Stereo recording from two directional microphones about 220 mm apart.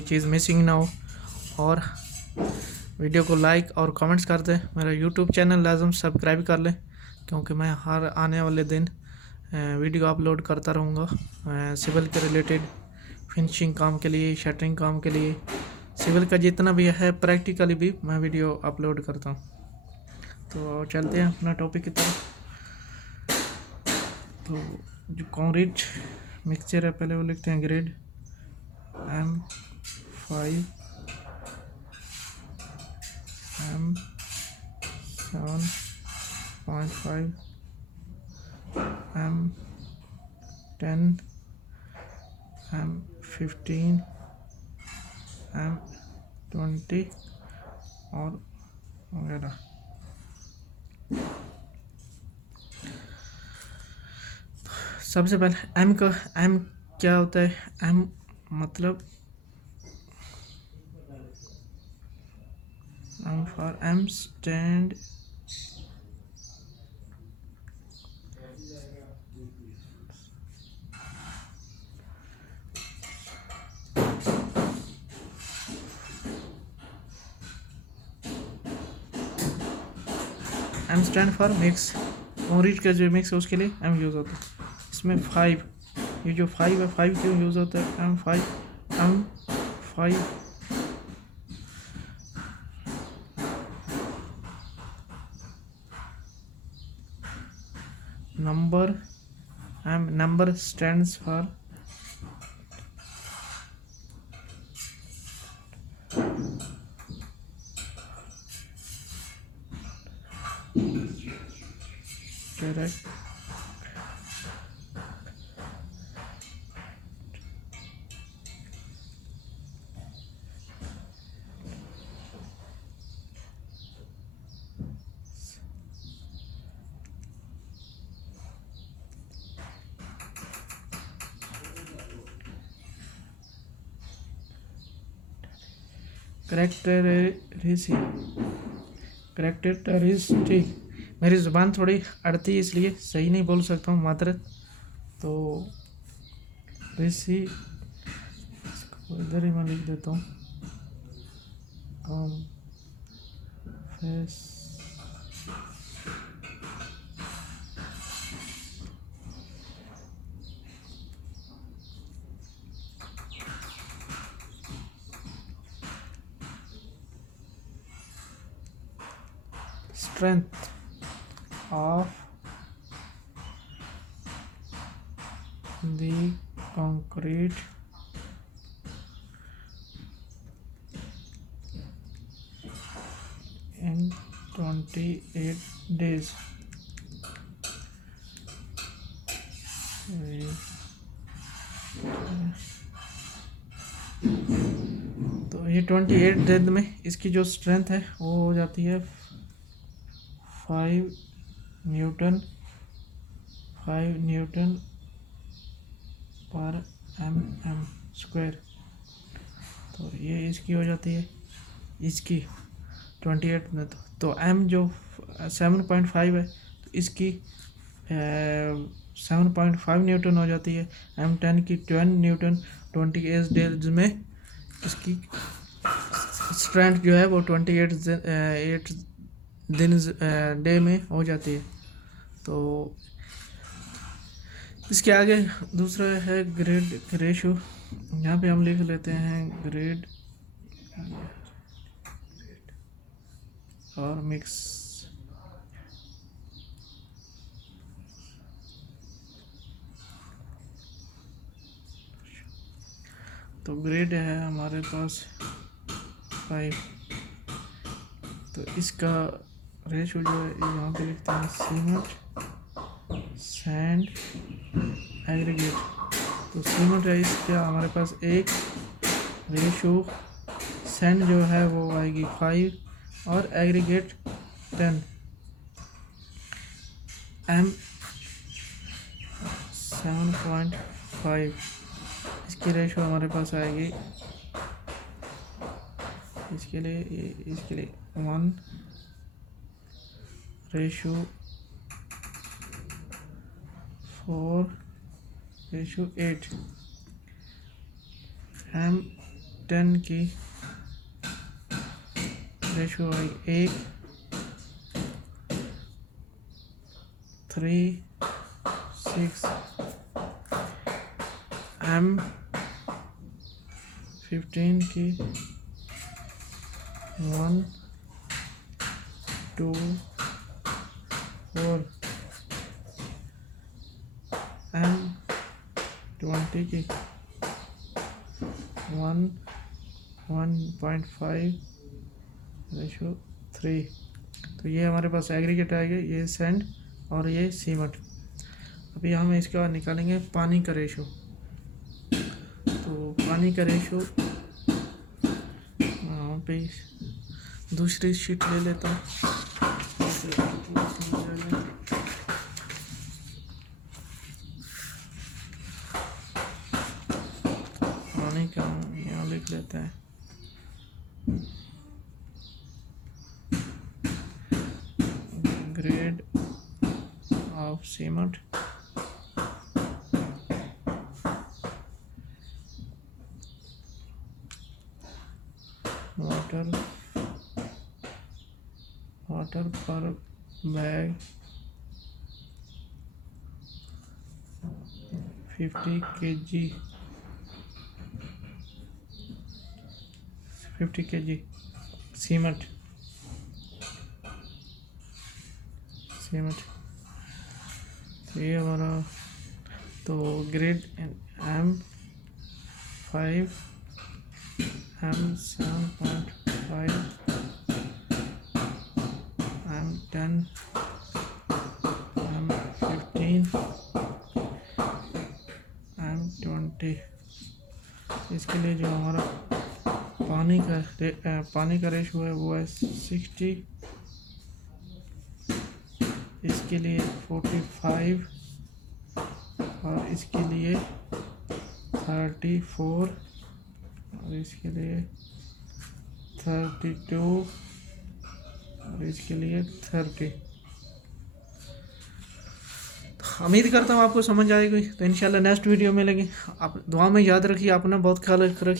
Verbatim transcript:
चीज़ missing ना हो। और वीडियो को लाइक और कमेंट्स कर दें। मेरा यूट्यूब चैनल लाजम सब्सक्राइब कर लें, क्योंकि मैं हर आने वाले दिन वीडियो अपलोड करता रहूँगा सिविल के रिलेटेड, फिनिशिंग काम के लिए, शटरिंग काम के लिए, सिविल का जितना भी है प्रैक्टिकली भी मैं वीडियो अपलोड करता हूँ। तो चलते हैं अपना टॉपिक की तरफ। तो जो कंक्रीट मिक्सचर है पहले वो लिखते हैं grade M five M seven point five M ten M fifteen M twenty और वगैरह। सबसे पहले एम का एम क्या होता है? एम मतलब M for M stand M stand for mix. Concrete का जो मिक्स है उसके लिए एम यूज़ होता है। इसमें फाइव, ये जो फाइव है, फाइव क्यों यूज़ होता है? M five M five number, M number stands for direct characteristic characteristic मेरी ज़ुबान थोड़ी अड़ती है इसलिए सही नहीं बोल सकता हूँ, मातरत। तो रेसी इसको इधर ही मैं लिख देता हूँ कम face strength of the concrete in twenty-eight days. तो ये अट्ठाईस डेज में इसकी जो स्ट्रेंथ है वो हो जाती है फाइव न्यूटन फाइव न्यूटन पर एम एम स्क्वायर। तो ये इसकी हो जाती है इसकी अट्ठाईस में। तो, तो एम जो सेवन पॉइंट फाइव है तो इसकी सेवन पॉइंट फाइव न्यूटन हो जाती है। एम टेन की twelve Newton twenty eight days में इसकी स्ट्रेंथ जो है वो ट्वेंटी एट एट दिन डे में हो जाती है। तो इसके आगे दूसरा है ग्रेड रेशो। यहाँ पे हम लिख लेते हैं ग्रेड और मिक्स तो ग्रेड है हमारे पास फाइव। तो इसका रेशो जो है यहाँ पे लिखते हैं सीमेंट सैंड एग्रीगेट। तो सीमेंट है इसका हमारे पास एक, रेशो सैंड जो है वो आएगी फाइव और aggregate ten. M seven point five इसकी रेशो हमारे पास आएगी। इसके लिए इसके लिए one ratio four ratio eight. M ten की रेशो आएगी एक, थ्री सिक्स। एम फिफ्टीन की one two four. M twenty की one one point five ratio three. तो ये हमारे पास एग्रीगेट आएगा, ये सैंड और ये सीमेंट। अभी हम इसके बाद निकालेंगे पानी का रेशो। तो पानी का रेशो यहाँ पे दूसरी शीट ले लेता हूँ। पानी का यहाँ लिख लेते हैं grade of cement water water पर बैग फिफ्टी के जी फिफ्टी के जी सीमेंट सीमेंट तो ये हमारा तो grade M five M seven point five M ten M fifteen M twenty. इसके लिए जो हमारा पानी का पानी का रेशो है वो है सिक्सटी। इसके लिए फोर्टी फाइव और इसके लिए थर्टी फोर और इसके लिए थर्टी टू और इसके लिए थर्टी। उम्मीद करता हूँ आपको समझ आएगी। तो इंशाल्लाह नेक्स्ट वीडियो में मिलेंगे। आप दुआ में याद रखिए, अपना बहुत ख्याल रखिए।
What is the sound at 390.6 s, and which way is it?
Speech, 40° right (ahead or behind).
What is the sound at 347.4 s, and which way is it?
Speech, 50° right (ahead or behind).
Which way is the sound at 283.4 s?
40° right (ahead or behind).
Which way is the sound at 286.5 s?
40° right (ahead or behind).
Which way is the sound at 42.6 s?
40° right (ahead or behind).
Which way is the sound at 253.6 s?
45° right (ahead or behind).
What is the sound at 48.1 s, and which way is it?
Speech, 40° right (ahead or behind).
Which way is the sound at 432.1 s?
35° right (ahead or behind).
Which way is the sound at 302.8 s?
40° right (ahead or behind).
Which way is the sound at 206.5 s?
35° right (ahead or behind).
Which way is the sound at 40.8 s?
40° right (ahead or behind).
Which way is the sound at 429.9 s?
40° right (ahead or behind).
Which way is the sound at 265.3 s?
35° right (ahead or behind).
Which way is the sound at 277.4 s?
40° right (ahead or behind).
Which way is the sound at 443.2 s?
50° right (ahead or behind).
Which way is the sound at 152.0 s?
35° right (ahead or behind).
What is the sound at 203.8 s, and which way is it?
Speech, 35° right (ahead or behind).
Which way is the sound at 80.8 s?
45° right (ahead or behind).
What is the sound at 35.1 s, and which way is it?
Cutlery, 40° right (ahead or behind).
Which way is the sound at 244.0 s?
40° right (ahead or behind).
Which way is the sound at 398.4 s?
40° right (ahead or behind).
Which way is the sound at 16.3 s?
50° right (ahead or behind).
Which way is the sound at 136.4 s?
45° right (ahead or behind).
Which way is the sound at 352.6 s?
50° right (ahead or behind).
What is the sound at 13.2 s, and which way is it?
Speech, 50° right (ahead or behind).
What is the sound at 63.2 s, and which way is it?
Speech, 45° right (ahead or behind).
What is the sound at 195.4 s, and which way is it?
Speech, 40° right (ahead or behind).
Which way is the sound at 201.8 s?
35° right (ahead or behind).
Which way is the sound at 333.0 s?
35° right (ahead or behind).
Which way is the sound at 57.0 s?
45° right (ahead or behind).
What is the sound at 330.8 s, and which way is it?
Speech, 40° right (ahead or behind).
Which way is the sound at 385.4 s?
35° right (ahead or behind).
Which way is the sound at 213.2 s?
40° right (ahead or behind).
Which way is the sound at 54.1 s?
45° right (ahead or behind).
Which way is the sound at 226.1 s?
40° right (ahead or behind).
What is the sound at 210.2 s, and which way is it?
Speech, 35° right (ahead or behind).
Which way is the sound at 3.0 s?
50° right (ahead or behind).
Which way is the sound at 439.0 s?
40° right (ahead or behind).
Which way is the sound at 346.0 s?
40° right (ahead or behind).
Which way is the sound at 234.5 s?
45° right (ahead or behind).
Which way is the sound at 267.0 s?
40° right (ahead or behind).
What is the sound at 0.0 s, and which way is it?
Speech, 50° right (ahead or behind).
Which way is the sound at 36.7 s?
40° right (ahead or behind).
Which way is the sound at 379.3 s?
35° right (ahead or behind).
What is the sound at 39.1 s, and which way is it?
Speech, 40° right (ahead or behind).